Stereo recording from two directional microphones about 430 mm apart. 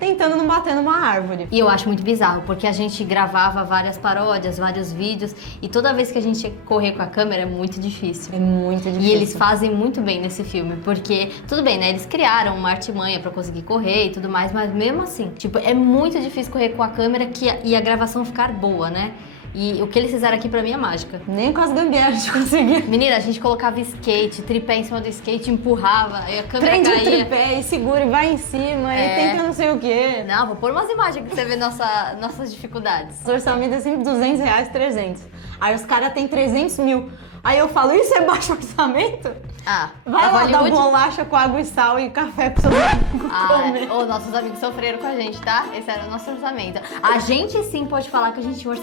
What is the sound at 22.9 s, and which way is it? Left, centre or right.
A woman's voice, left.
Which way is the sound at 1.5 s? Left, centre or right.
Left.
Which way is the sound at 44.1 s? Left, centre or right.
Left.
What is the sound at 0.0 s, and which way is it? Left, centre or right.
A woman's voice, right.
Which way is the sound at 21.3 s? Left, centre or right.
Right.